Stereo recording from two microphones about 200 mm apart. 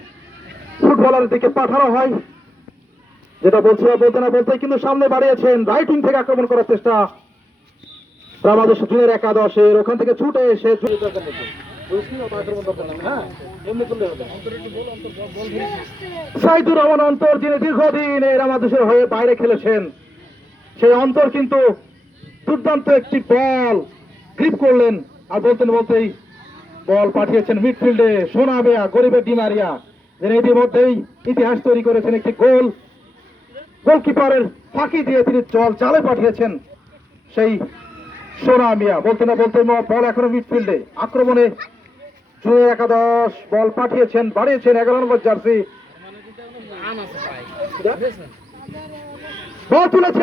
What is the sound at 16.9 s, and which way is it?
A man's voice, 5° right (ahead or behind).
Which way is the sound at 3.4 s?
10° left (ahead or behind).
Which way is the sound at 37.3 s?
Centre (ahead or behind).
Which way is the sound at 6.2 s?
Centre (ahead or behind).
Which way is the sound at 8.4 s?
10° right (ahead or behind).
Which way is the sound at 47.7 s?
35° right (ahead or behind).